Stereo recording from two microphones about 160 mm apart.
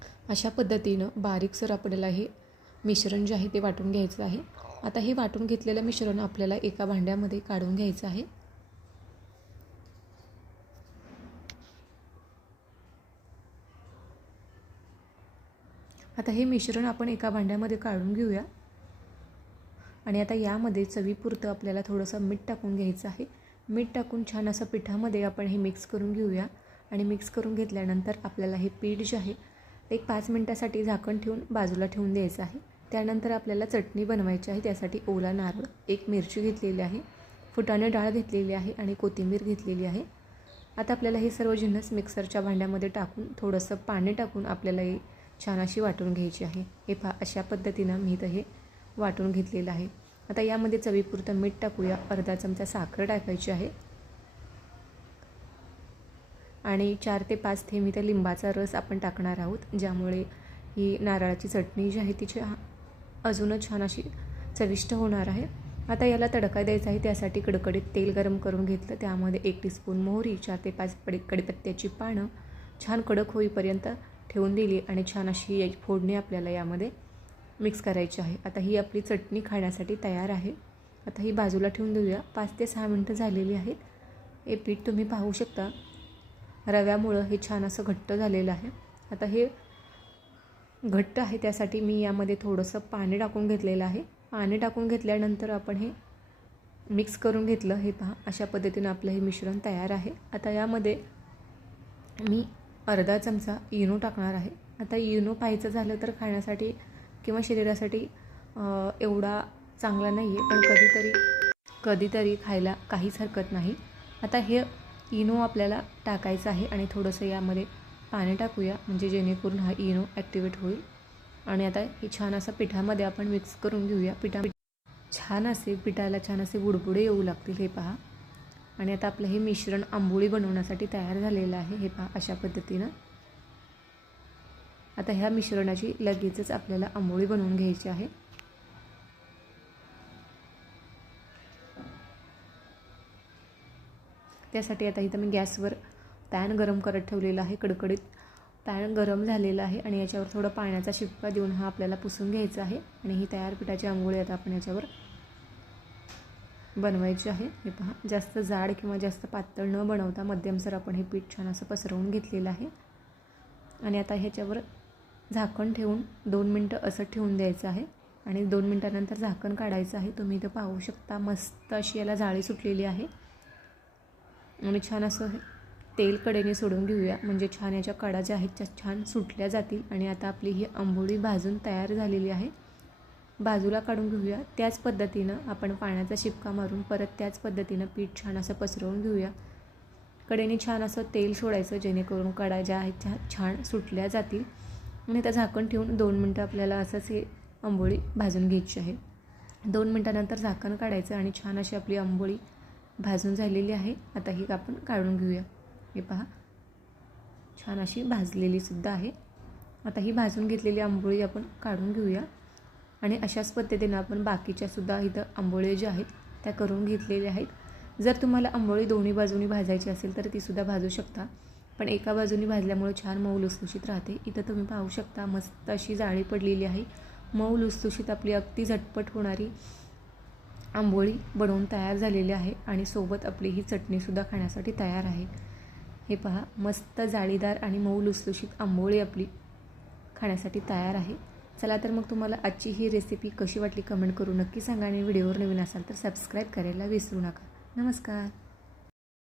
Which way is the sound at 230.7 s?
15° right (ahead or behind).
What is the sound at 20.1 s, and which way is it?
A woman's voice, 15° right (ahead or behind).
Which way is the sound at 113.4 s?
10° right (ahead or behind).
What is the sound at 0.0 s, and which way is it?
A woman's voice, 35° right (ahead or behind).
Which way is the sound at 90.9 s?
15° right (ahead or behind).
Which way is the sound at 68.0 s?
15° right (ahead or behind).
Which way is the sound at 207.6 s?
10° right (ahead or behind).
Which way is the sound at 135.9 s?
15° right (ahead or behind).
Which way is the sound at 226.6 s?
10° right (ahead or behind).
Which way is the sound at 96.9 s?
15° right (ahead or behind).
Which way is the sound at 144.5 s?
15° right (ahead or behind).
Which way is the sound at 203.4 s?
10° right (ahead or behind).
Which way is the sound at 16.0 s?
20° right (ahead or behind).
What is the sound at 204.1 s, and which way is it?
A woman's voice, 15° right (ahead or behind).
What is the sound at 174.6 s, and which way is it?
Speech, 10° right (ahead or behind).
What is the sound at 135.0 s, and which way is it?
Speech, 15° right (ahead or behind).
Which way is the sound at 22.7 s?
15° right (ahead or behind).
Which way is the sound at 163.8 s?
15° right (ahead or behind).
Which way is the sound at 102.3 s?
15° right (ahead or behind).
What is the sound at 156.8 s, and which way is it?
A woman's voice, 15° right (ahead or behind).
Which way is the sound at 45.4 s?
15° right (ahead or behind).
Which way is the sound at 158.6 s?
15° right (ahead or behind).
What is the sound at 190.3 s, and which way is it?
A woman's voice, 10° right (ahead or behind).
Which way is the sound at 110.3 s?
65° right (ahead or behind).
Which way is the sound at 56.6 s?
15° right (ahead or behind).